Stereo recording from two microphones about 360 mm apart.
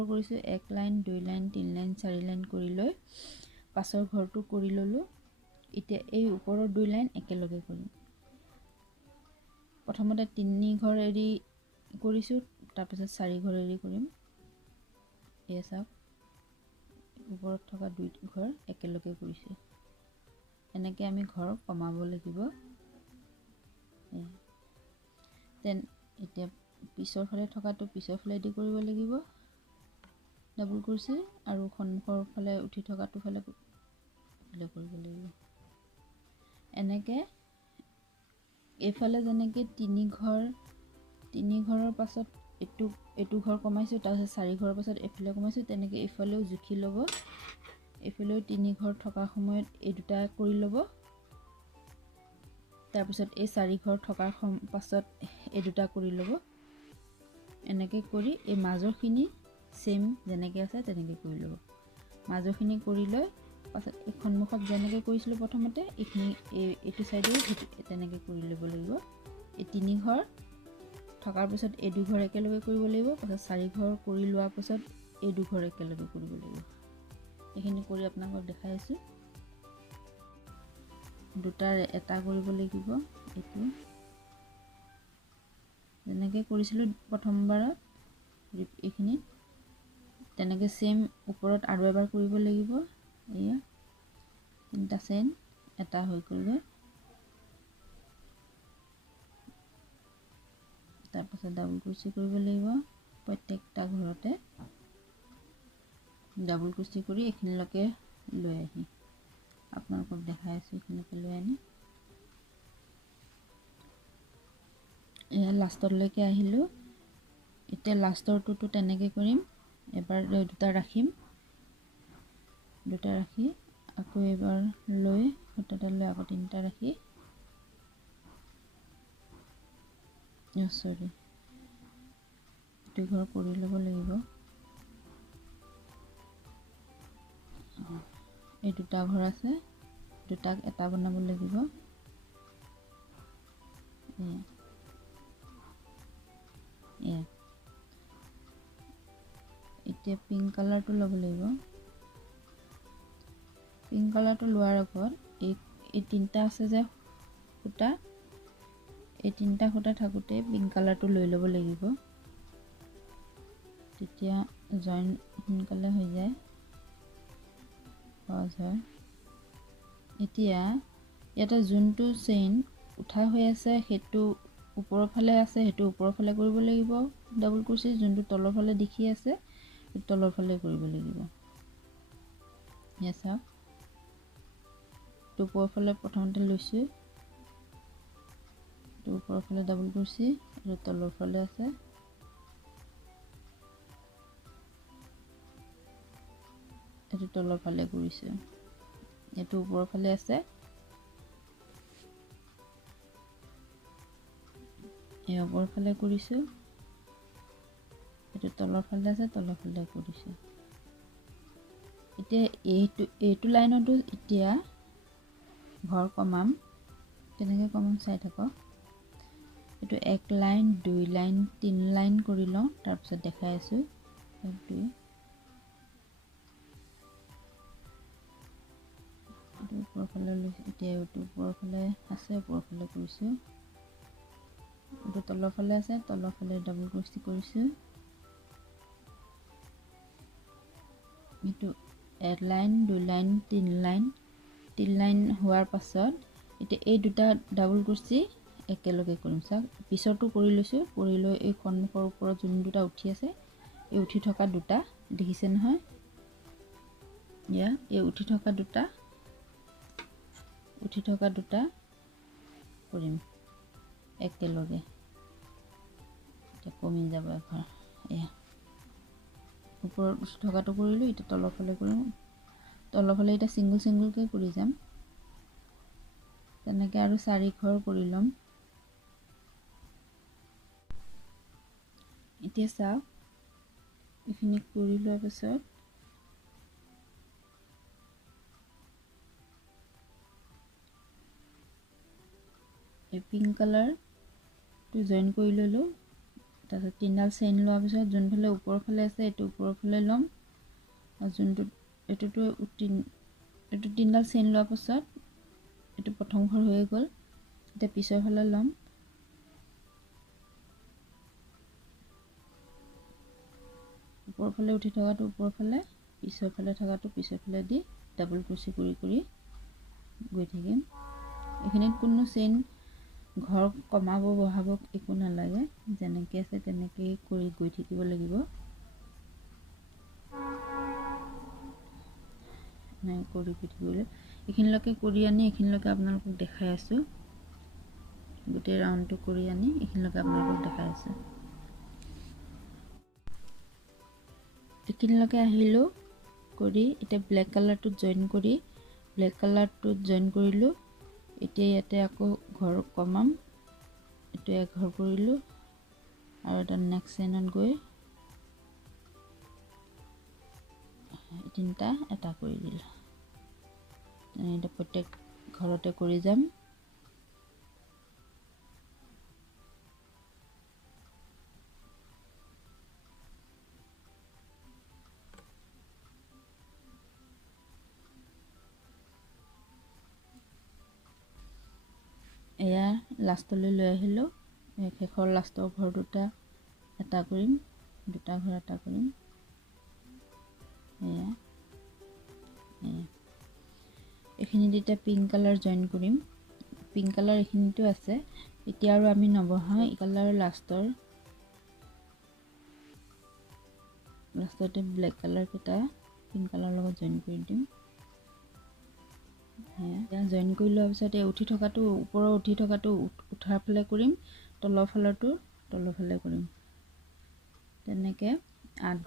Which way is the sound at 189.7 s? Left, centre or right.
Centre.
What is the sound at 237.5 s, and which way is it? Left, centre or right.
Speech, right.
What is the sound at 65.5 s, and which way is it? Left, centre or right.
Speech, centre.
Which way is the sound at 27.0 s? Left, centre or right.
Centre.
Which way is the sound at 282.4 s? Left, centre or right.
Centre.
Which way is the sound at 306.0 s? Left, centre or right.
Centre.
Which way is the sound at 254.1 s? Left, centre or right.
Centre.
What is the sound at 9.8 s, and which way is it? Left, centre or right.
Speech, centre.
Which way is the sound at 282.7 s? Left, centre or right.
Centre.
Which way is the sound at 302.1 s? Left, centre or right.
Centre.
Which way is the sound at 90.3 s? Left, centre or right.
Centre.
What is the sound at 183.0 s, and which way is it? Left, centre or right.
Speech, centre.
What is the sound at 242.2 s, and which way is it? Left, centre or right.
Speech, centre.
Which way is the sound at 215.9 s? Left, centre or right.
Centre.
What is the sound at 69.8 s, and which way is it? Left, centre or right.
Music, centre.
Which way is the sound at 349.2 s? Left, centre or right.
Centre.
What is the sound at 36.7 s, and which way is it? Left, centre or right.
Speech, centre.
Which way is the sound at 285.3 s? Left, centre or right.
Centre.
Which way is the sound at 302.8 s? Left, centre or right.
Centre.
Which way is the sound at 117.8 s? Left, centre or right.
Centre.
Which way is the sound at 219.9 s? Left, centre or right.
Centre.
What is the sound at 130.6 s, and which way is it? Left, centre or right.
Speech, centre.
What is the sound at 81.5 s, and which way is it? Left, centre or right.
Speech, centre.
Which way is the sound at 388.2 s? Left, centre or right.
Centre.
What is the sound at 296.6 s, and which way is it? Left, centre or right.
Speech, centre.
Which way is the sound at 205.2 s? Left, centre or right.
Centre.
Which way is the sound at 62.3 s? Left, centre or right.
Centre.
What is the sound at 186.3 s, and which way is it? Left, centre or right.
Speech, centre.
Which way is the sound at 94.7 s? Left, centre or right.
Centre.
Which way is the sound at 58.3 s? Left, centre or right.
Centre.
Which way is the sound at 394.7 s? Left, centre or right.
Centre.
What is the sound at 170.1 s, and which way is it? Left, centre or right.
Speech, centre.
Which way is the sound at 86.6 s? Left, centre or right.
Centre.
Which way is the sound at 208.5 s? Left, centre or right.
Centre.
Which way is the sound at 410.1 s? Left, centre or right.
Centre.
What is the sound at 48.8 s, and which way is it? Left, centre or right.
Speech, centre.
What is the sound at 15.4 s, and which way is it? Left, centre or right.
Speech, centre.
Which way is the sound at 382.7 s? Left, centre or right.
Centre.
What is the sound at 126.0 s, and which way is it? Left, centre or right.
Speech, centre.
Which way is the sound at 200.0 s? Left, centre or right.
Centre.